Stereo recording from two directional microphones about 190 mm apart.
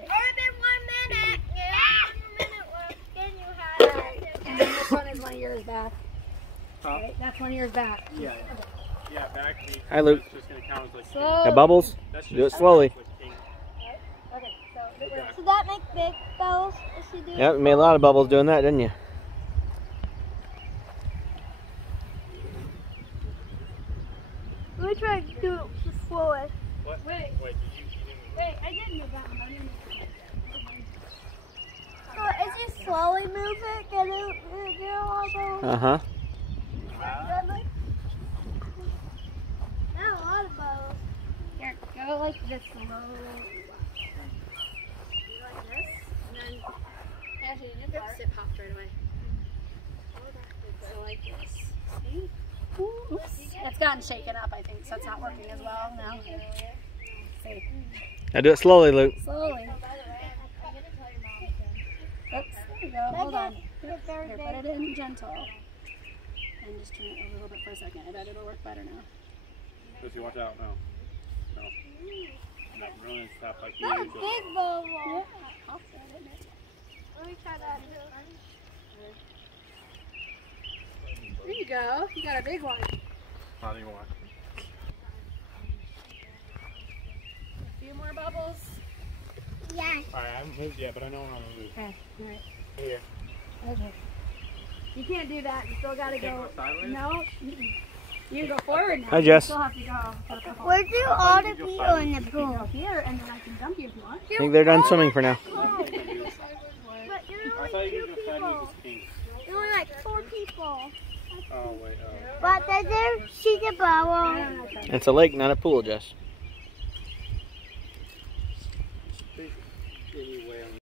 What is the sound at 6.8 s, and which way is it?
Speech, 35° left (ahead or behind).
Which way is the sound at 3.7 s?
10° left (ahead or behind).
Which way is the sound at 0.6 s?
85° right.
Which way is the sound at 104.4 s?
15° right (ahead or behind).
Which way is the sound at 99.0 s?
20° right (ahead or behind).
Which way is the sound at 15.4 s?
30° right (ahead or behind).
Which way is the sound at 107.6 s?
30° left (ahead or behind).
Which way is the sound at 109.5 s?
60° right (ahead or behind).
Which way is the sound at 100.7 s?
15° right (ahead or behind).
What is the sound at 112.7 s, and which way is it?
A child's voice, 5° left (ahead or behind).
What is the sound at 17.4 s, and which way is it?
Speech, centre (ahead or behind).